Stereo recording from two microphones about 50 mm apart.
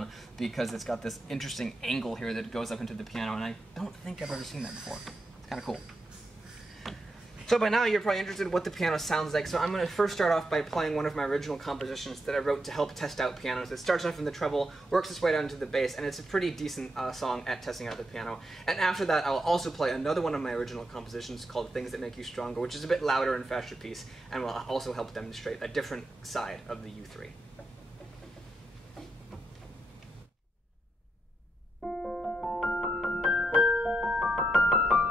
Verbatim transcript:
because it's got this interesting angle here that goes up into the piano, and I don't think I've ever seen that before. It's kind of cool. So by now you're probably interested in what the piano sounds like, so I'm going to first start off by playing one of my original compositions that I wrote to help test out pianos. It starts off in the treble, works its way down to the bass, and it's a pretty decent uh, song at testing out the piano. And after that I'll also play another one of my original compositions called Things That Make You Stronger, which is a bit louder and faster piece, and will also help demonstrate a different side of the U three.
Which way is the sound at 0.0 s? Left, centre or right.
Centre.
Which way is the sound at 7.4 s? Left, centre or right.
Centre.